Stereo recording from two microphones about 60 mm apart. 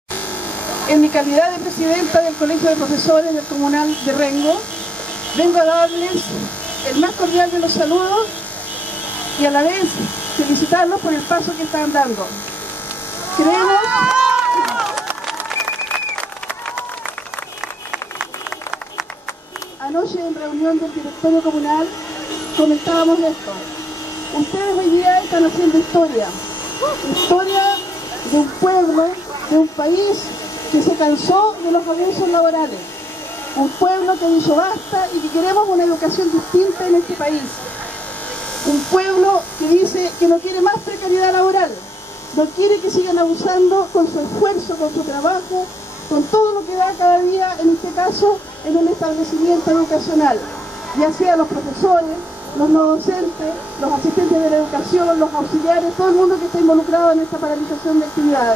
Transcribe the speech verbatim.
En mi calidad de presidenta del Colegio de Profesores del Comunal de Rengo, vengo a darles el más cordial de los saludos y a la vez felicitarlos por el paso que están dando. Creemos, anoche en reunión del directorio comunal comentábamos esto. Ustedes hoy día están haciendo historia, historia de un pueblo, de un país que se cansó de los abusos laborales, un pueblo que ha dicho basta y que queremos una educación distinta en este país, un pueblo que dice que no quiere más precariedad laboral, no quiere que sigan abusando con su esfuerzo, con su trabajo, con todo lo que da cada día, en este caso, en un establecimiento educacional, ya sea los profesores, los no docentes, los asistentes de la educación, los auxiliares, todo el mundo que está involucrado en esta paralización de actividades.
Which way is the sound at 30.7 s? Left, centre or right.
Left.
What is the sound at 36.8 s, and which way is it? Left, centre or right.
Speech, left.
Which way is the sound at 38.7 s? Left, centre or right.
Centre.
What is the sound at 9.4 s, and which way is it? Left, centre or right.
Speech, left.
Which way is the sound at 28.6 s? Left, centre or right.
Left.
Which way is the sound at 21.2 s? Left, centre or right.
Left.